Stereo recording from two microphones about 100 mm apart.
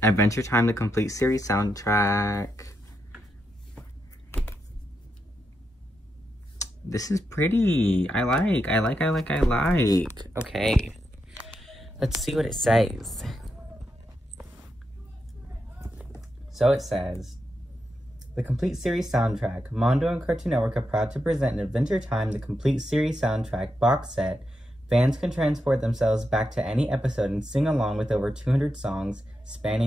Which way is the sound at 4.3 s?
25° left (ahead or behind).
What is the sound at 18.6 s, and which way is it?
Speech, 5° right (ahead or behind).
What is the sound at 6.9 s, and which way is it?
Speech, 35° left (ahead or behind).